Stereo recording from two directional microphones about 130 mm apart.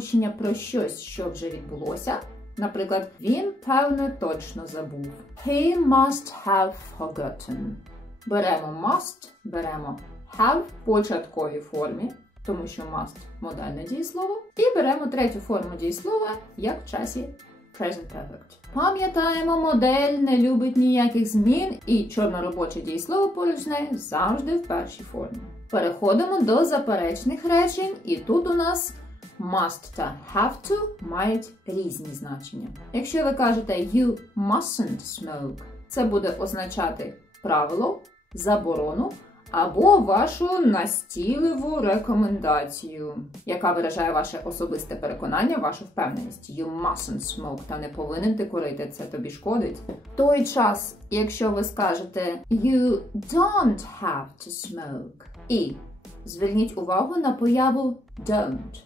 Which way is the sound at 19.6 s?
20° left (ahead or behind).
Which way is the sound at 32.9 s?
20° left (ahead or behind).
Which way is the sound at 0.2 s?
25° left (ahead or behind).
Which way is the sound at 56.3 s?
25° left (ahead or behind).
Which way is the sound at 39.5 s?
25° left (ahead or behind).